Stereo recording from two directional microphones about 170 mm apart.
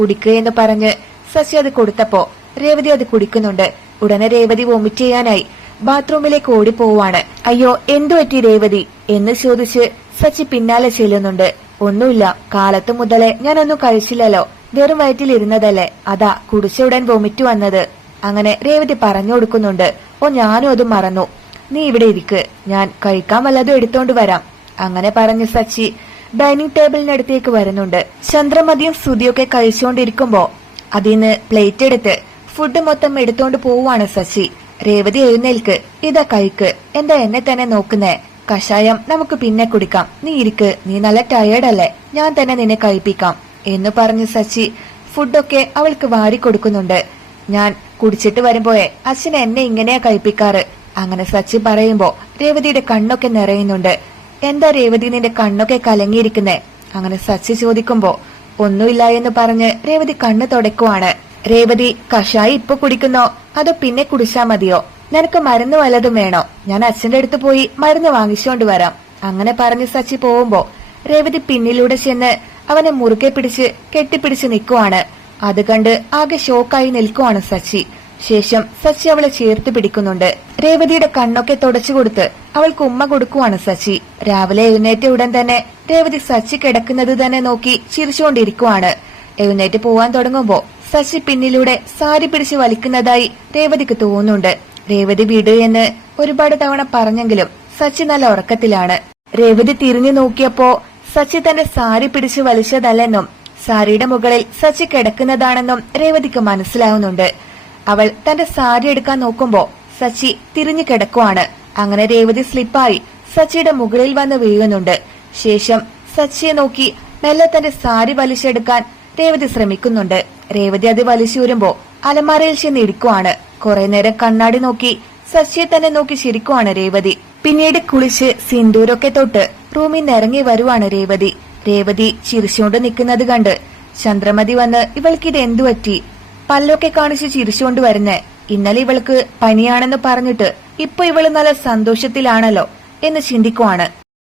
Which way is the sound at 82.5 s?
15° right (ahead or behind).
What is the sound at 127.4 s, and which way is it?
A woman's voice, 20° right (ahead or behind).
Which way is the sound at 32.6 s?
20° right (ahead or behind).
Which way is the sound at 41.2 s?
15° right (ahead or behind).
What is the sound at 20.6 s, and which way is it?
Speech, 15° right (ahead or behind).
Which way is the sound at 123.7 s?
10° right (ahead or behind).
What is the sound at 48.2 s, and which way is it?
A woman's voice, 20° right (ahead or behind).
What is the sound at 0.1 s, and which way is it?
A woman's voice, 10° right (ahead or behind).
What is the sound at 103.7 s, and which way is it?
A woman's voice, 15° right (ahead or behind).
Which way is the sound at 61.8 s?
10° right (ahead or behind).